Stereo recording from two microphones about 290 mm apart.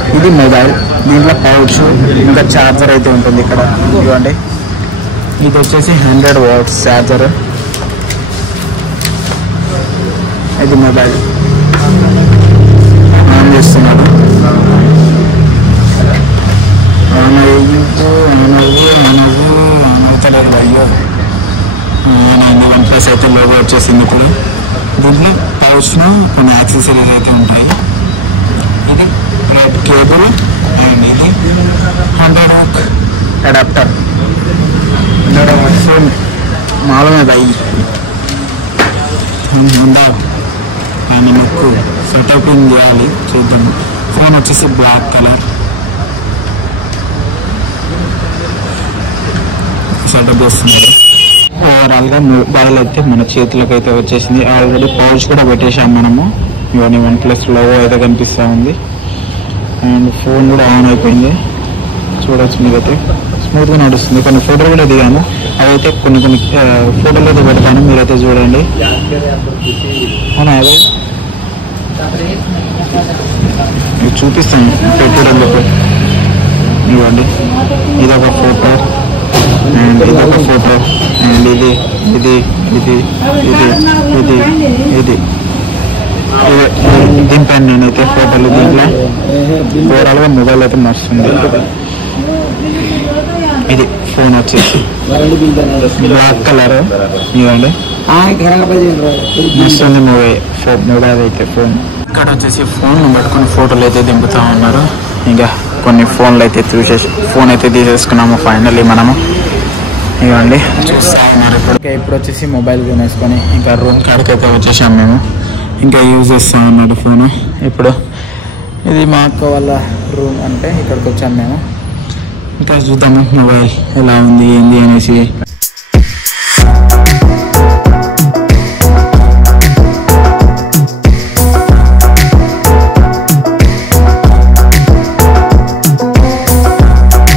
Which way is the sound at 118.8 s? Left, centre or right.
Centre.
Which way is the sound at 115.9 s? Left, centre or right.
Right.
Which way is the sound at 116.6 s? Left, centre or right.
Right.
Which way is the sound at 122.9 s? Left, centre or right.
Right.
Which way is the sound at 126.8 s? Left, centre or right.
Centre.